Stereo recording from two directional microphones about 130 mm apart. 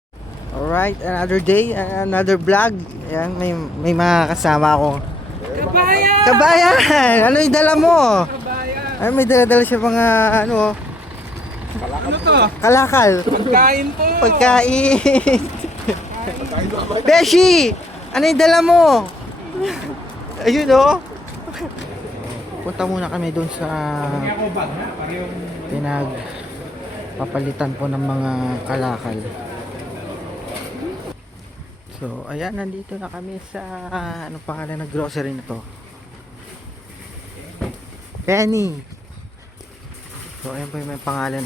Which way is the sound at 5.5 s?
90° right.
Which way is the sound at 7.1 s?
10° left (ahead or behind).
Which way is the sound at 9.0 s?
15° left (ahead or behind).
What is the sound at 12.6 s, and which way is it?
Speech, 20° left (ahead or behind).